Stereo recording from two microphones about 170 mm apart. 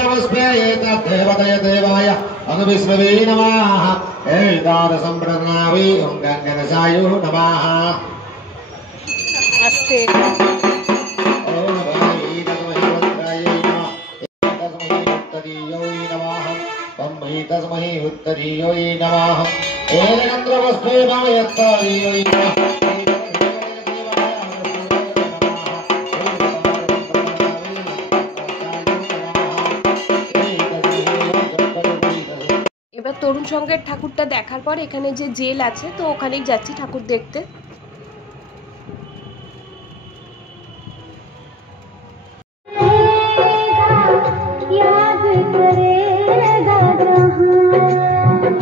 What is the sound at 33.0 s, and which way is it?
A woman's voice, 35° left (ahead or behind).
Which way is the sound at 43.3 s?
35° right (ahead or behind).